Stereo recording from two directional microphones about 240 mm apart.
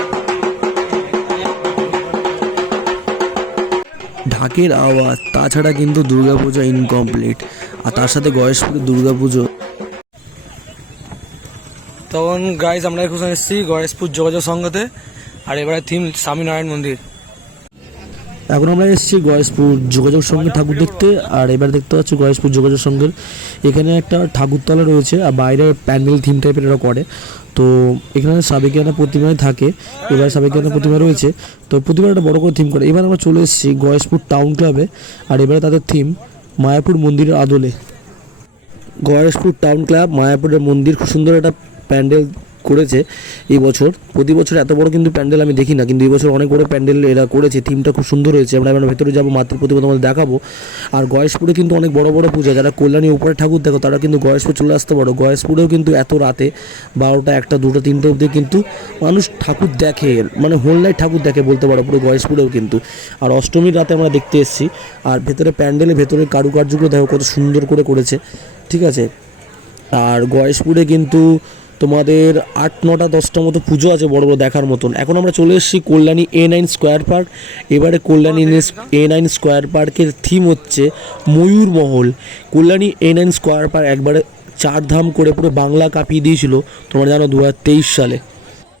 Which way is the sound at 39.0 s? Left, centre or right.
Right.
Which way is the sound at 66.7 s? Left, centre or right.
Right.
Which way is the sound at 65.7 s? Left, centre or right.
Right.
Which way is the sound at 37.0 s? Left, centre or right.
Right.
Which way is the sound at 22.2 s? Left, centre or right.
Right.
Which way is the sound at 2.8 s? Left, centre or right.
Centre.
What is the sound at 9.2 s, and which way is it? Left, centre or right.
Speech, centre.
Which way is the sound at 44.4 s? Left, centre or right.
Right.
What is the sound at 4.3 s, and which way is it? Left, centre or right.
Speech, right.